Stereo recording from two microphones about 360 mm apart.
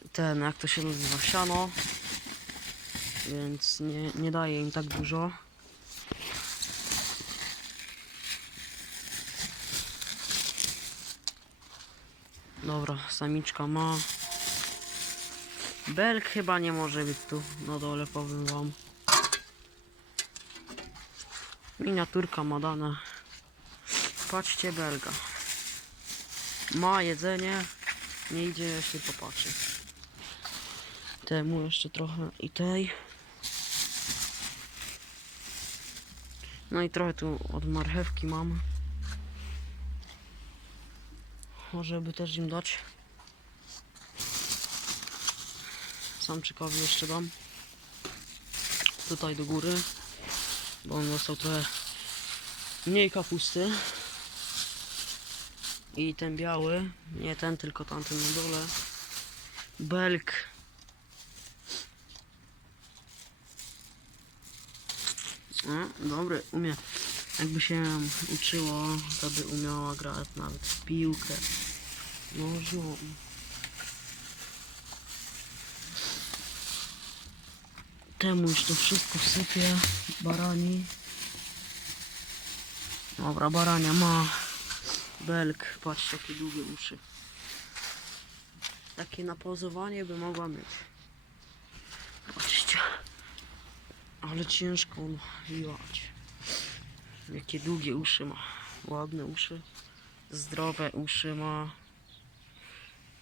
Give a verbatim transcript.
ten, jak to się nazywa, siano, więc nie, nie daje im tak dużo. Dobra, samiczka ma. Belk chyba nie może być tu na dole, powiem wam. Miniaturka ma dane. Patrzcie, belga. Ma jedzenie. Nie idzie, jeśli popatrzy. Temu jeszcze trochę i tej. No i trochę tu od marchewki mam. Może by też im dać. Samczykowi jeszcze dam. Tutaj do góry. Bo on dostał trochę mniej kapusty. I ten biały. Nie ten, tylko tamten na dole. Belk. No, dobry, umie. Jakby się uczyło, to by umiała grać nawet w piłkę nożną. Temu już to wszystko wsypię. Barani. Dobra, barania ma. Belk, patrzcie, jakie długie uszy. Takie na pozowanie by mogła mieć. Patrzcie. Ale ciężko on jechać. Jakie długie uszy ma. Ładne uszy. Zdrowe uszy ma.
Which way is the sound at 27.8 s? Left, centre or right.
Left.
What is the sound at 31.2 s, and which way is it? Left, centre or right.
Speech, centre.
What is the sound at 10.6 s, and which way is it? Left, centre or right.
Crumpling, left.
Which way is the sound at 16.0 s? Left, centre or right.
Centre.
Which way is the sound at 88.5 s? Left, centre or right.
Centre.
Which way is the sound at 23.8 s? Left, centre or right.
Centre.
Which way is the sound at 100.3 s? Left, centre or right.
Centre.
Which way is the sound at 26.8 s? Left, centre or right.
Centre.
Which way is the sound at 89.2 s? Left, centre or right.
Centre.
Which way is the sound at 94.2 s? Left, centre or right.
Centre.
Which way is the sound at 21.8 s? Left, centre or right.
Centre.